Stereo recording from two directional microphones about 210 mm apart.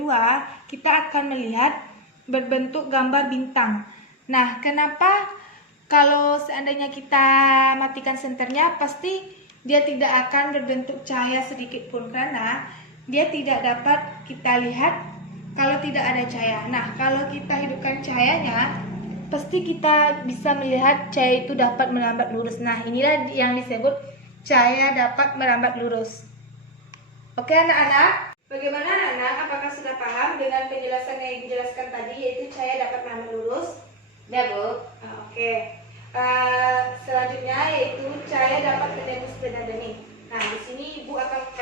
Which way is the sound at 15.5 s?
40° left (ahead or behind).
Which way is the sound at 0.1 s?
30° left (ahead or behind).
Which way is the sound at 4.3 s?
40° left (ahead or behind).